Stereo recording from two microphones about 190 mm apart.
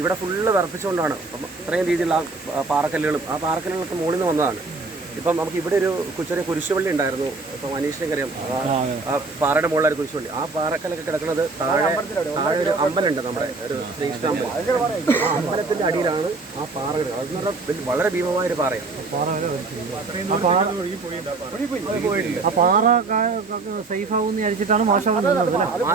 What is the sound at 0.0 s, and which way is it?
Speech, 15° right (ahead or behind).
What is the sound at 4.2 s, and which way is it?
Speech, 15° right (ahead or behind).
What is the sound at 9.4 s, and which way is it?
Speech, 10° right (ahead or behind).